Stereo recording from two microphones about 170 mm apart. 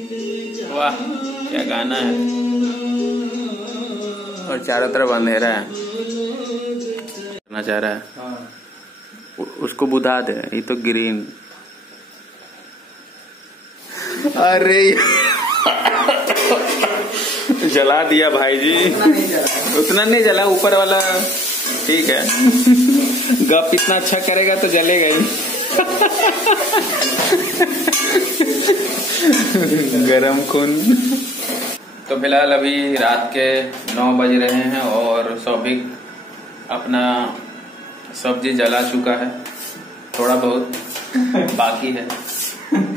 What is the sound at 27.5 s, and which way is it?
Speech, 20° left (ahead or behind).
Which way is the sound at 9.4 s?
10° left (ahead or behind).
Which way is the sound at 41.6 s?
5° right (ahead or behind).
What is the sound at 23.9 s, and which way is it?
Speech, 45° left (ahead or behind).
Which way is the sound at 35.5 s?
5° right (ahead or behind).